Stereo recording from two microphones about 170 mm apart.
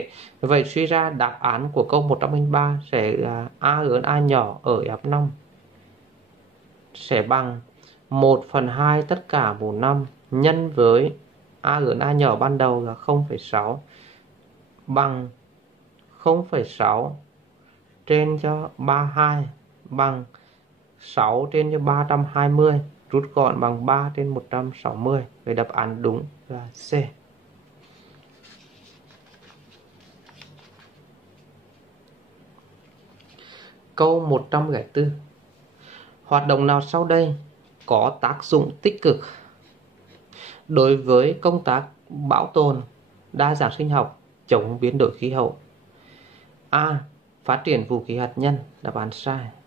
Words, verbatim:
Như vậy suy ra đáp án của câu một trăm linh ba sẽ là A lớn A nhỏ ở F năm sẽ bằng một phần hai tất cả mũ năm nhân với A lớn A nhỏ ban đầu là không phẩy sáu bằng không phẩy sáu trên cho ba mươi hai bằng sáu trên cho ba trăm hai mươi, rút gọn bằng ba trên một trăm sáu mươi. Vậy đáp án đúng là C. Câu một trăm lẻ bốn. Hoạt động nào sau đây có tác dụng tích cực đối với công tác bảo tồn, đa dạng sinh học, chống biến đổi khí hậu? A. Phát triển vũ khí hạt nhân, đáp án sai.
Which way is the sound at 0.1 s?
40° right (ahead or behind).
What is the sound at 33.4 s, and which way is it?
Speech, 25° right (ahead or behind).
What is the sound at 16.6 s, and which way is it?
Speech, 35° right (ahead or behind).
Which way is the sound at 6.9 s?
35° right (ahead or behind).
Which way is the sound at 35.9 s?
40° right (ahead or behind).